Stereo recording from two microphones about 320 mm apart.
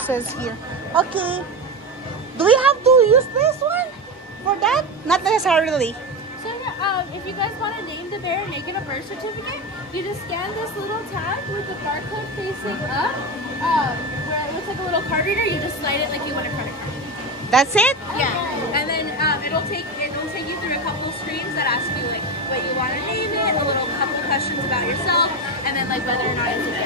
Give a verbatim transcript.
says here. Okay. Do we have to use this one for that? Not necessarily. So um, if you guys want to name the bear and make it a birth certificate, you just scan this little tag with the barcode facing up, um, where it looks like a little card reader. You just slide it like you want a credit card. That's it? Yeah. And then um, it'll take it'll take you through a couple of screens that ask you like what you want to name it, a little couple questions about yourself, and then like whether or not it's a bear.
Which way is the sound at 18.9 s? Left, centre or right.
Left.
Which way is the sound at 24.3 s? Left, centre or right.
Left.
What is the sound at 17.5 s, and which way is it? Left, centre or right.
Speech, centre.